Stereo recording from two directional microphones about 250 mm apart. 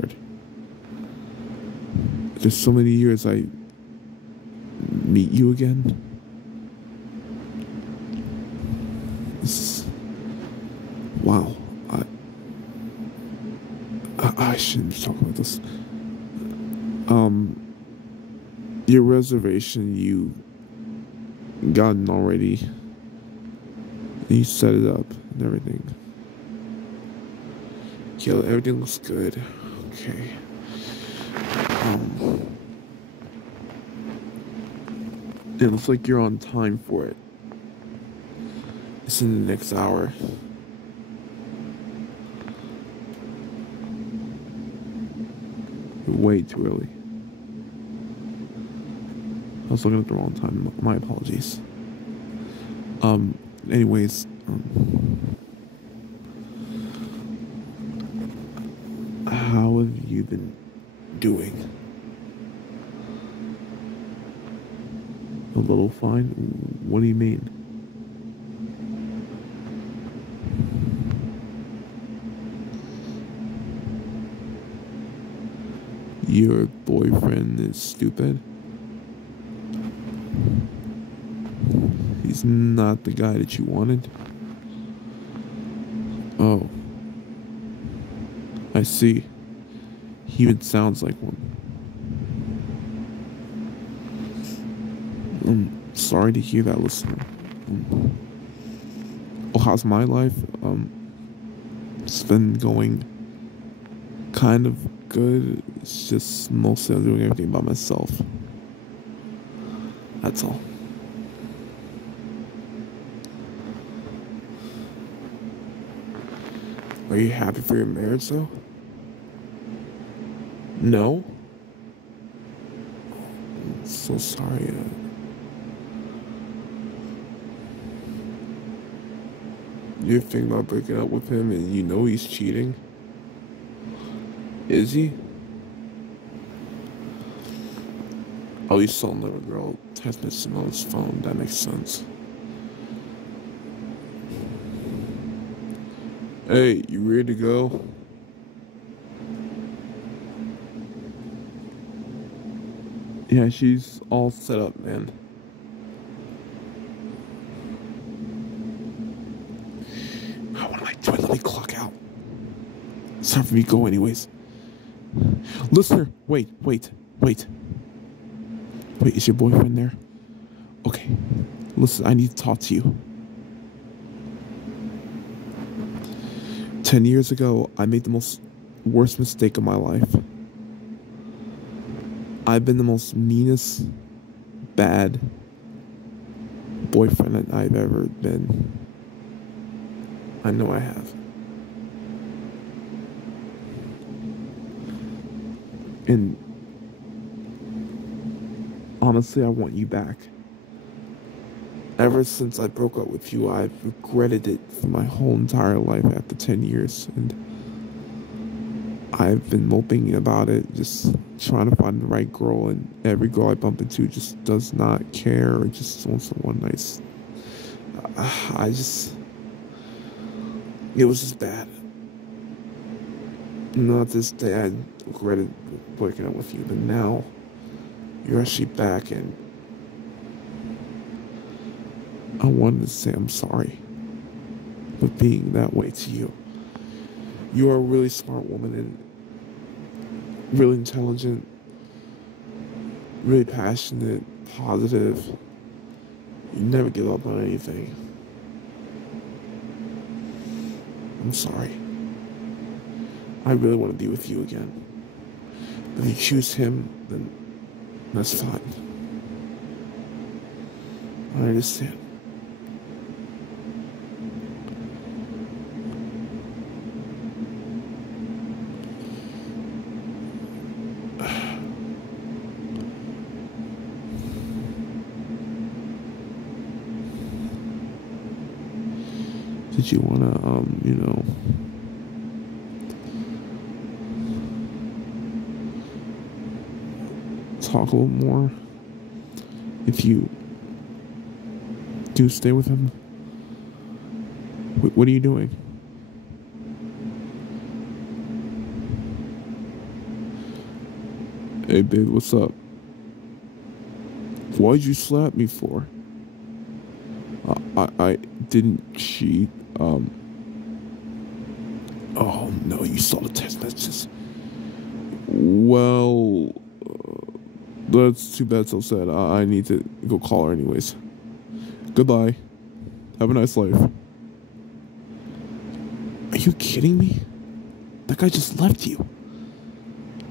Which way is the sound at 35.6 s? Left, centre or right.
Left.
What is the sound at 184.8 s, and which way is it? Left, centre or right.
Speech, left.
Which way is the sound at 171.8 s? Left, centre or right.
Left.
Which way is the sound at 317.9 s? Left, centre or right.
Left.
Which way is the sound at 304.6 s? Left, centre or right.
Left.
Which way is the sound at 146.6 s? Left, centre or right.
Left.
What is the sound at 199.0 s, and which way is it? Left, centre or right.
Speech, left.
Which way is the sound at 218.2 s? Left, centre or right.
Left.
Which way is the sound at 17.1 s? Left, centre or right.
Left.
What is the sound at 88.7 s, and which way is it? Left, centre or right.
Speech, left.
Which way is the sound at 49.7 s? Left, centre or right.
Left.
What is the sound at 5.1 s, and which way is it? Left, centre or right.
Speech, left.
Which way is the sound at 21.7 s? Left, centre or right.
Left.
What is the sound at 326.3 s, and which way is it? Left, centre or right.
Speech, left.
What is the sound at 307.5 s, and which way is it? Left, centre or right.
Speech, left.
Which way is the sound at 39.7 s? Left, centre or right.
Left.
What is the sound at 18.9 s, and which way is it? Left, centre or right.
Speech, left.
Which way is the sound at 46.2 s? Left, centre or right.
Left.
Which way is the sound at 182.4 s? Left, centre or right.
Left.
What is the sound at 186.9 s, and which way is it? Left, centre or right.
Speech, left.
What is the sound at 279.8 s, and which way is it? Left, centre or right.
Speech, left.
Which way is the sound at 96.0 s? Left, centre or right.
Left.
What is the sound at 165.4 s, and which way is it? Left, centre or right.
A man's voice, left.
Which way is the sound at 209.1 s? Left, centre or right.
Left.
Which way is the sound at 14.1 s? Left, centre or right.
Left.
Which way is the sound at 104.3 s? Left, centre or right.
Left.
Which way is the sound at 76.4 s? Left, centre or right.
Left.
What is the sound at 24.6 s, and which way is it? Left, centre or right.
Speech, left.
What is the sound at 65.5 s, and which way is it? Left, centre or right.
Speech, left.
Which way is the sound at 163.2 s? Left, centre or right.
Left.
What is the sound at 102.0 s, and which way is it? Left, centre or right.
Speech, left.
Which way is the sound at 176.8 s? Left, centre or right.
Left.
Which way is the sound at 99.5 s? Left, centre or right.
Left.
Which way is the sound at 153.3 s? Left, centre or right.
Left.